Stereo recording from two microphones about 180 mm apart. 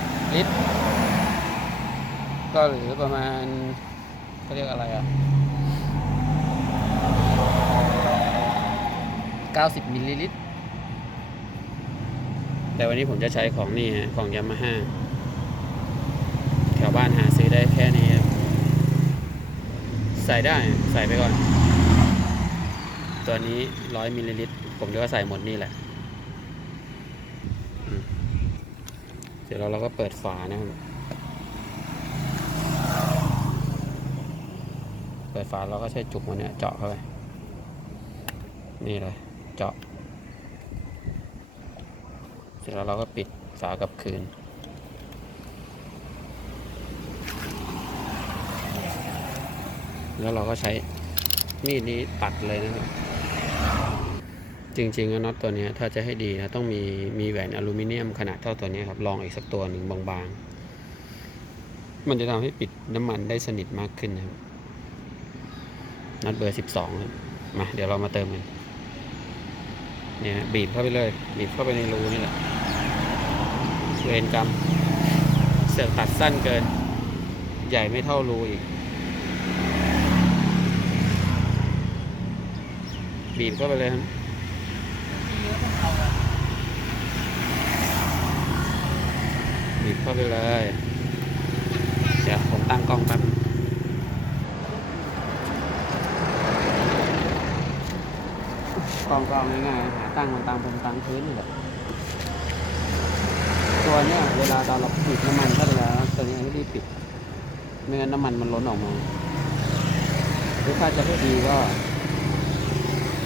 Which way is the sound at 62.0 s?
5° right (ahead or behind).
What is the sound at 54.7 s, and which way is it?
Speech, centre (ahead or behind).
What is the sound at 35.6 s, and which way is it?
Speech, centre (ahead or behind).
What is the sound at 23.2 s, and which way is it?
Speech, 5° right (ahead or behind).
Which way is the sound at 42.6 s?
Centre (ahead or behind).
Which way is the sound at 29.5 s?
Centre (ahead or behind).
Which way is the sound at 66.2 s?
Centre (ahead or behind).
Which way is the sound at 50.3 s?
Centre (ahead or behind).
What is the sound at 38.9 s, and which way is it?
Speech, centre (ahead or behind).